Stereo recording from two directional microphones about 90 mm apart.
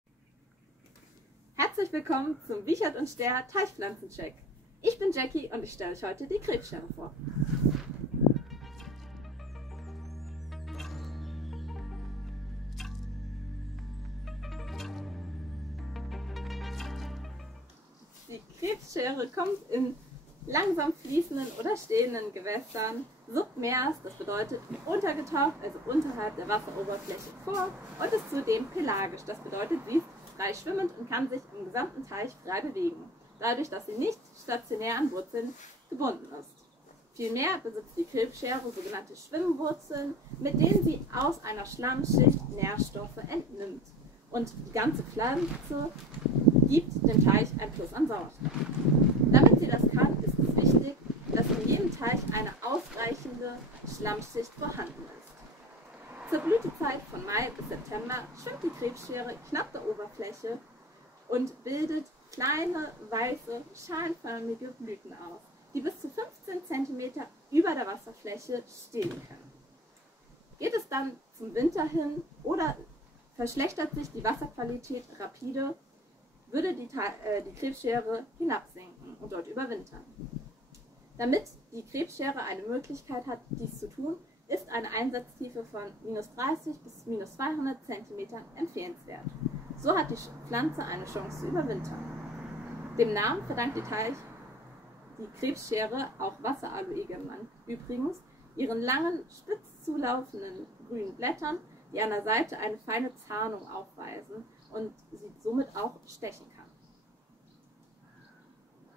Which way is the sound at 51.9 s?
30° right (ahead or behind).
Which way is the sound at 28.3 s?
35° right (ahead or behind).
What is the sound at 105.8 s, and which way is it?
A woman's voice, 35° right (ahead or behind).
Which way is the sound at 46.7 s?
35° right (ahead or behind).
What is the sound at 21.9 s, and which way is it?
A woman's voice, 35° right (ahead or behind).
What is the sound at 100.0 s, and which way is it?
A woman's voice, 35° right (ahead or behind).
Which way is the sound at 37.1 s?
35° right (ahead or behind).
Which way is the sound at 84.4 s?
35° right (ahead or behind).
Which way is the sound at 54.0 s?
35° right (ahead or behind).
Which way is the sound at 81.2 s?
35° right (ahead or behind).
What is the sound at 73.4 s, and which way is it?
A woman's voice, 35° right (ahead or behind).